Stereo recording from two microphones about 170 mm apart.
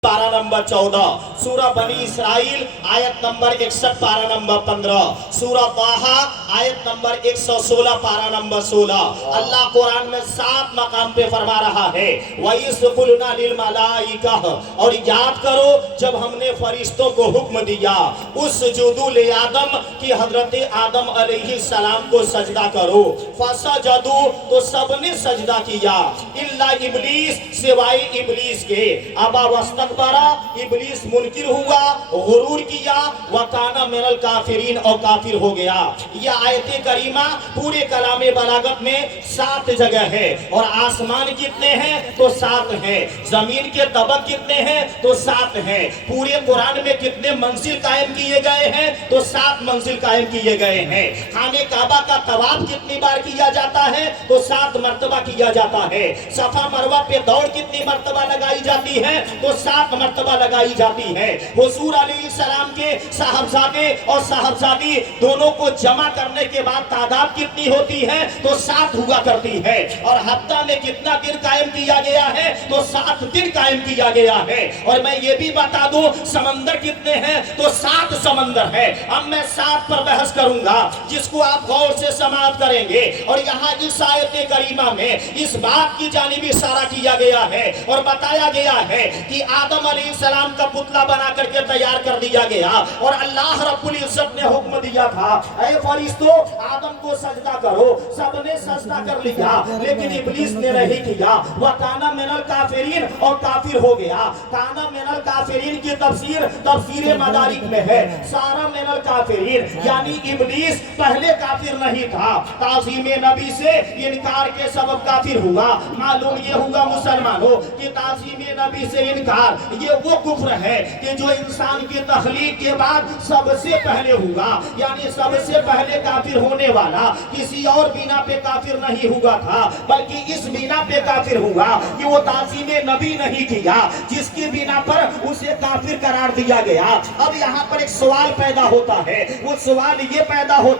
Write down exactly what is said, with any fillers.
पारा नंबर चौदह, सूरा बनी इसराइल आयत नंबर इकसठ पारा नंबर पंद्रह, सूरा ताहा आयत नंबर एक सौ सोलह पारा नंबर सोलह। अल्लाह कुरान में सात मकाम पे फरमा रहा है वइस्कुलना लिल मलाइका, और याद करो जब हमने फरिश्तों को हुक्म दिया उस सुजूदु ले आदम कि हजरत आदम अलैहिस्सलाम को सजदा करो, फसजदू तो सबने सजदा किया, इल्ला इब्लीस सिवाय इब्लीस के, अबा वस्तक बरा इब्लीस मुनकिर हुआ, गुरूर किया, वकाना मिनल काफिरीन और काफिर हो गया। यह आयत करीमा पूरे कलामे बलागत में सात जगह है, और आसमान कितने हैं तो सात हैं, जमीन के तबक कितने हैं तो सात हैं, पूरे कुरान में कितने मंजिल कायम किए गए हैं तो सात मंजिल कायम किए गए हैं, खाने काबा का तवाफ कितनी बार किया जाता है तो सात मर्तबा किया जाता है, सफा मरवा पे दौड़ कितनी मर्तबा लगाई जाती है तो सात मर्तबा लगाई जाती है। हुजूर अलैहिस्सलाम के साहबजादे और साहबजादी दोनों को जमा करने के बाद तादाद कितनी होती है तो सात हुआ करती है, और हफ्ता में कितना दिन कायम किया गया है तो सात दिन कायम किया गया है। और मैं ये भी बता दूं समंदर कितने हैं तो सात समंदर है। अब मैं सात पर बहस करूंगा जिसको आप गौर से समाप्त करेंगे, और यहाँ इस आयत करीमा में इस बात की जानिब इशारा किया गया है और बताया गया है कि आदम अलैहिस्सलाम का पुतला बना करके तैयार कर दिया गया, और अल्लाह रब्बुल इज्जत ने हुक्म दिया था ऐ फरिश्तों आदम को सजदा करो, सबने सजदा कर लिया, लेकिन इब्लीस ने नहीं किया, वह काना मिनल काफिरीन और काफिर हो गया। काना मिनल काफिरीन की तफसीर तफसीर मदारिक में है, सारा मिनल काफिरीन यानी इब्लीस पहले काफिर नहीं था, ताज़ीम नबी से इनकार के सबब काफिर हुआ। मालूम ये हुआ मुसलमानों कि ताज़ीम नबी से इनकार ये वो कुफ्र है कि जो इंसान की तख्लीक के बाद सबसे पहले हुआ, यानी सबसे पहले काफिर होने वाला किसी और बिना पे काफिर नहीं हुआ था, बल्कि इस बिना पे काफिर हुआ कि वो ताज़ीम नबी नहीं किया, जिसकी बिना पर उसे काफिर करार दिया गया। अब यहाँ पर एक सवाल पैदा होता है, वो सवाल ये पैदा होता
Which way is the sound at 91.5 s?
50° left (ahead or behind).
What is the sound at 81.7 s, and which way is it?
A man's voice, 20° left (ahead or behind).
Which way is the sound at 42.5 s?
40° left (ahead or behind).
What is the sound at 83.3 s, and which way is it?
Speech, 50° left (ahead or behind).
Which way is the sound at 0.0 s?
15° left (ahead or behind).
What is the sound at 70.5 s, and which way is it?
Speech, 50° left (ahead or behind).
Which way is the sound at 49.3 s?
45° left (ahead or behind).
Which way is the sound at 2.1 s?
45° left (ahead or behind).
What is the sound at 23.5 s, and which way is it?
Music, 45° left (ahead or behind).